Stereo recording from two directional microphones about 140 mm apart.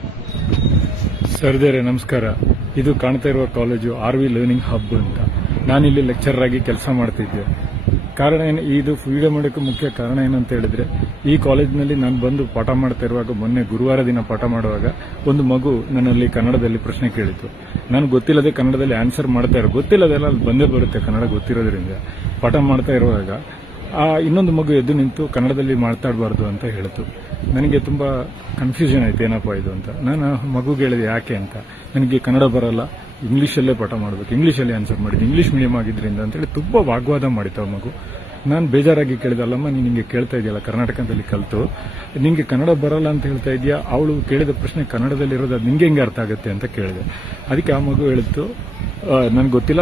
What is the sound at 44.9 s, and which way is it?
A man's voice, centre (ahead or behind).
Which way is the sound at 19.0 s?
15° right (ahead or behind).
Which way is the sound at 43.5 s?
Centre (ahead or behind).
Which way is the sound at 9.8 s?
15° right (ahead or behind).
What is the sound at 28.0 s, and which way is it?
A man's voice, 5° right (ahead or behind).